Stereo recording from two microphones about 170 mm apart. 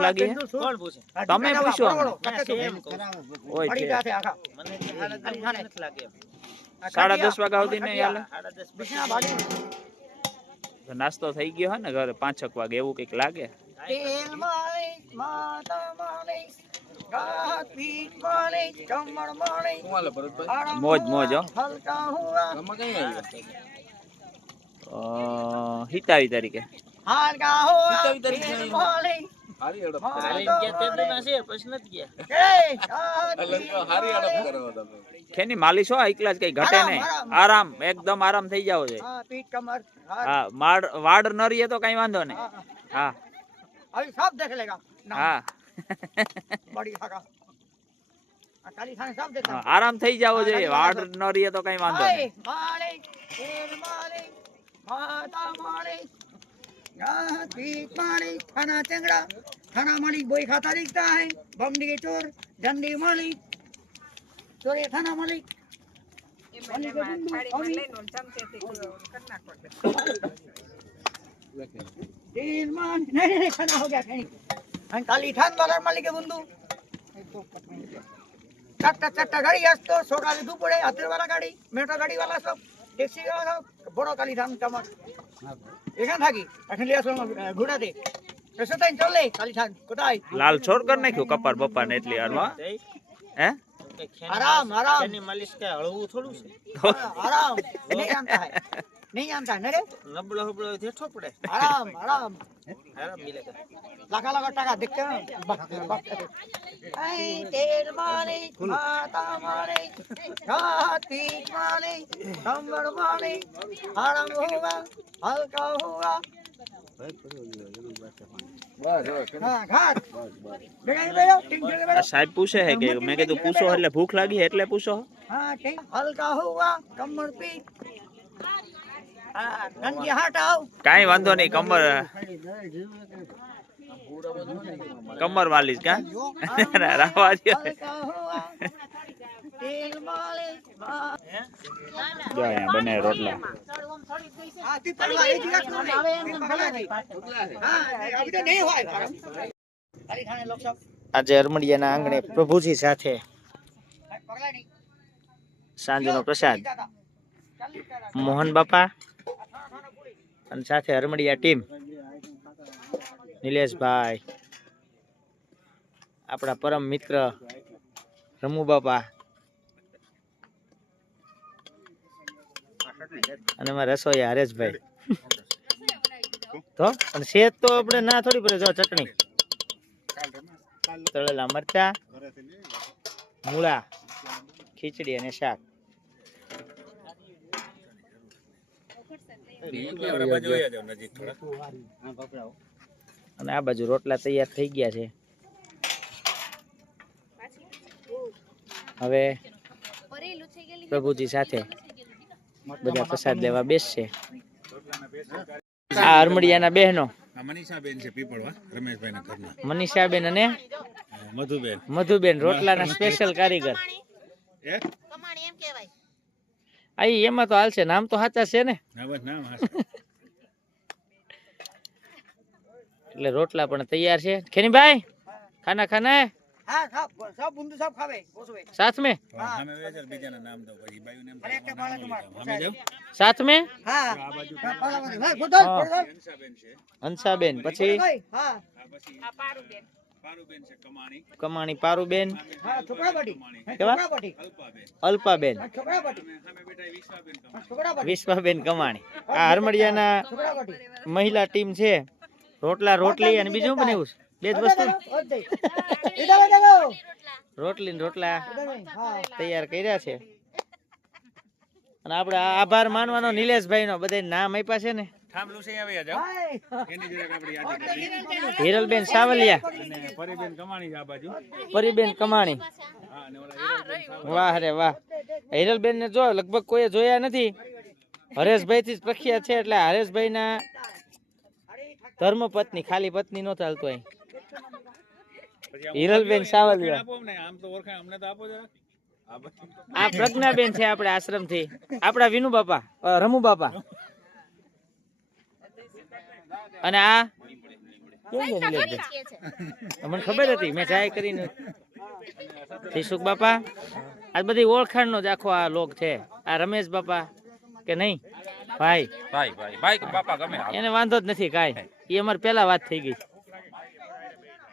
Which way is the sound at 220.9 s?
60° left (ahead or behind).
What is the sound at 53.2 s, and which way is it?
Music, 50° left (ahead or behind).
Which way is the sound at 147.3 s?
65° right (ahead or behind).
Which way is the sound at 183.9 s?
20° left (ahead or behind).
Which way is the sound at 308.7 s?
5° right (ahead or behind).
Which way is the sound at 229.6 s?
90° right.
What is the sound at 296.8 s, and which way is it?
A man's voice, centre (ahead or behind).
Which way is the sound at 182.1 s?
70° right (ahead or behind).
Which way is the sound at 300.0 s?
10° right (ahead or behind).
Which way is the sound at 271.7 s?
10° left (ahead or behind).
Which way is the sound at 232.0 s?
50° right (ahead or behind).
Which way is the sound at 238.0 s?
45° left (ahead or behind).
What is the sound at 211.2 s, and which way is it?
Speech, 55° right (ahead or behind).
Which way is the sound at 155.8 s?
Centre (ahead or behind).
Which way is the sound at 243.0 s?
40° left (ahead or behind).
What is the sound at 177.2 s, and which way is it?
Speech, 5° left (ahead or behind).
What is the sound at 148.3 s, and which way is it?
Speech, 60° right (ahead or behind).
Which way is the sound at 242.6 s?
55° left (ahead or behind).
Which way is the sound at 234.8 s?
75° right (ahead or behind).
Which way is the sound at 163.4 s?
Centre (ahead or behind).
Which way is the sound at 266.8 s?
60° left (ahead or behind).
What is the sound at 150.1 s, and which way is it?
Speech, 45° right (ahead or behind).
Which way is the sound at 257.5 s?
5° right (ahead or behind).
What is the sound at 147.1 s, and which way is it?
Speech, 40° right (ahead or behind).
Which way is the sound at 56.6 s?
55° right (ahead or behind).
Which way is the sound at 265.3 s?
15° right (ahead or behind).